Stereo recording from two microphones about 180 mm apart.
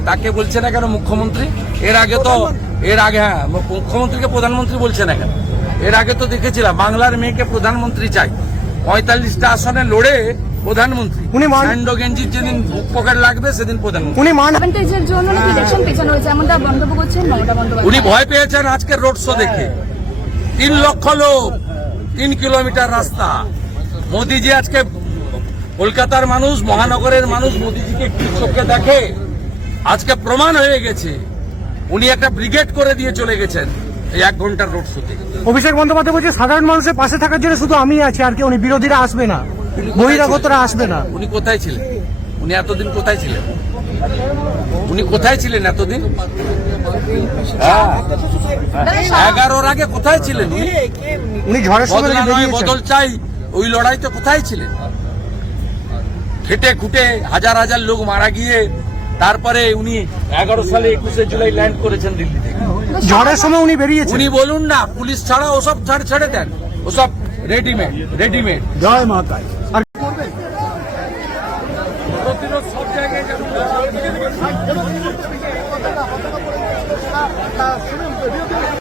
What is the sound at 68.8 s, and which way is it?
A man's voice, 25° right (ahead or behind).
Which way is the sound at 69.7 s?
Centre (ahead or behind).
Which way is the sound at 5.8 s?
10° left (ahead or behind).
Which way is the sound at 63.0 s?
Centre (ahead or behind).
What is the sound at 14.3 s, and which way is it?
Speech, 15° left (ahead or behind).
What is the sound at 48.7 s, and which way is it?
Speech, centre (ahead or behind).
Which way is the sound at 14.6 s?
30° left (ahead or behind).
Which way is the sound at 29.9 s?
Centre (ahead or behind).